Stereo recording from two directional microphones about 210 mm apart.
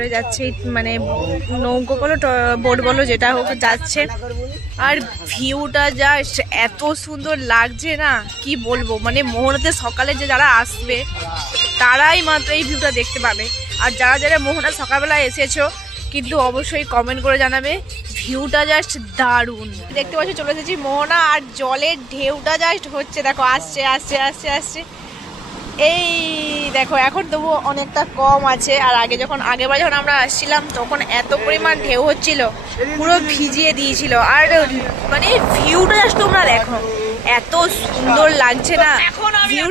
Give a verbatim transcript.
যাচ্ছে মানে নৌকো বলো বোট বলো যেটা হোক যাচ্ছে আর ভিউটা যা এত সুন্দর লাগছে না কি বলবো মানে মোহনাতে সকালে যে যারা আসবে তারাই মাত্র এই ভিউটা দেখতে পাবে আর যারা যারা মোহনা সকালবেলা এসেছো কিন্তু অবশ্যই কমেন্ট করে জানাবে ভিউটা জাস্ট দারুণ দেখতে পাচ্ছি চলে এসেছি মোহনা আর জলের ঢেউটা জাস্ট হচ্ছে দেখো আসছে আসছে আসছে আসছে এই দেখো এখন তবু অনেকটা কম আছে আর আগে যখন আগেবার যখন আমরা আসছিলাম তখন এত পরিমাণ ঢেউ হচ্ছিল পুরো ভিজিয়ে দিয়েছিল আর মানে ভিউটা জাস্ট তোমরা দেখো এত সুন্দর লাগছে না ভিউ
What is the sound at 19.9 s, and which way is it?
Speech, 5° left (ahead or behind).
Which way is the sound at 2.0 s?
5° right (ahead or behind).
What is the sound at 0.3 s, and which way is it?
Speech, 10° left (ahead or behind).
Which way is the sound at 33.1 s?
15° left (ahead or behind).